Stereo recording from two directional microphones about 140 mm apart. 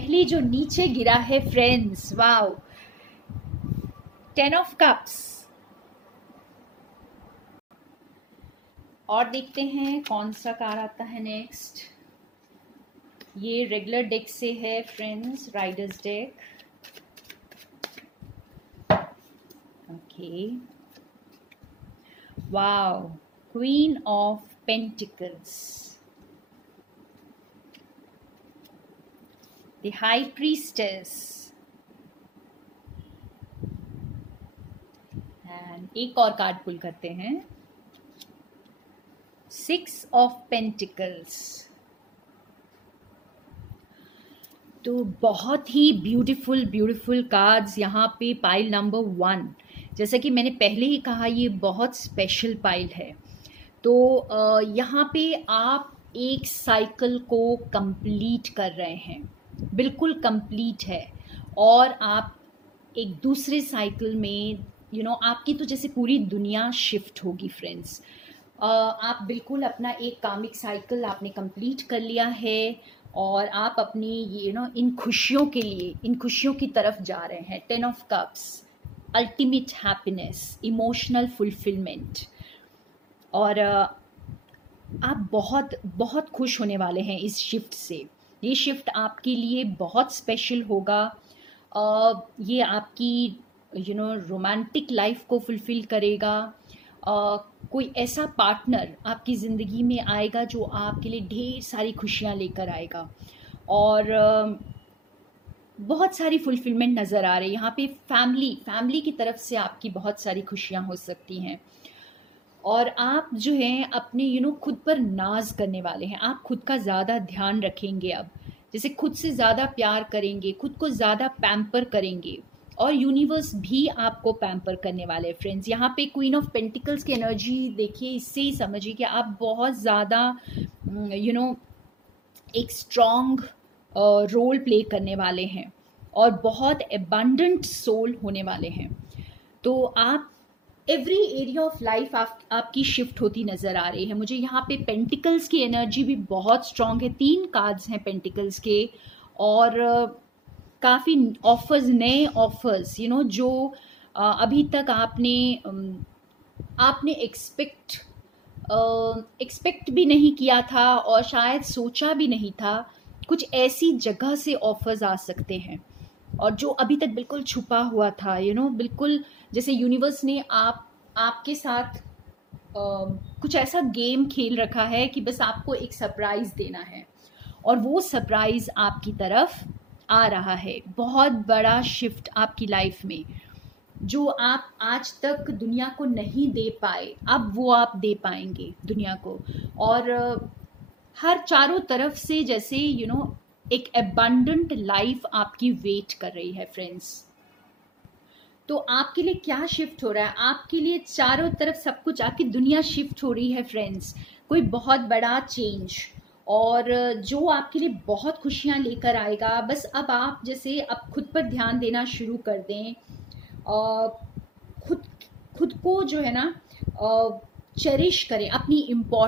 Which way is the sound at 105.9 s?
55° right (ahead or behind).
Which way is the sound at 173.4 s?
40° right (ahead or behind).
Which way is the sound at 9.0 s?
35° right (ahead or behind).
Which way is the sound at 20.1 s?
45° right (ahead or behind).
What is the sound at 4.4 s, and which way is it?
A woman's voice, 70° right (ahead or behind).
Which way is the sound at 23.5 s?
55° right (ahead or behind).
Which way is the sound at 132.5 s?
50° right (ahead or behind).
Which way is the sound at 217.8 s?
30° right (ahead or behind).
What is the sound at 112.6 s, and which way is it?
A woman's voice, 40° right (ahead or behind).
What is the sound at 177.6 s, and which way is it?
A woman's voice, 40° right (ahead or behind).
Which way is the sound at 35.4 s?
30° right (ahead or behind).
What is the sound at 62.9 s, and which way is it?
Speech, 50° right (ahead or behind).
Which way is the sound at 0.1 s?
40° right (ahead or behind).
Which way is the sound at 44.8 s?
45° right (ahead or behind).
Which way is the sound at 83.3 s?
55° right (ahead or behind).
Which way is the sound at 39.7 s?
70° right (ahead or behind).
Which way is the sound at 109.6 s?
40° right (ahead or behind).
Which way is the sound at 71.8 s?
40° right (ahead or behind).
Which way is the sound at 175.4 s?
30° right (ahead or behind).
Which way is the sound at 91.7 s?
35° right (ahead or behind).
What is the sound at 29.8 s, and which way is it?
Speech, 65° right (ahead or behind).